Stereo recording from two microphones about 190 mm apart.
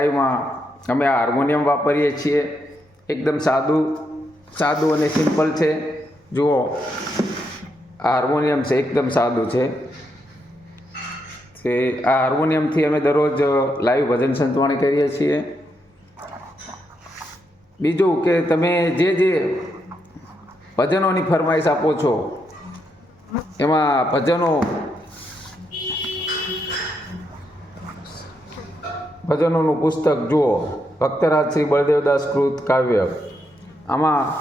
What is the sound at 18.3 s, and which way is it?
A man's voice, 15° left (ahead or behind).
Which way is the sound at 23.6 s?
20° left (ahead or behind).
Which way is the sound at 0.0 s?
10° left (ahead or behind).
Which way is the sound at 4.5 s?
10° left (ahead or behind).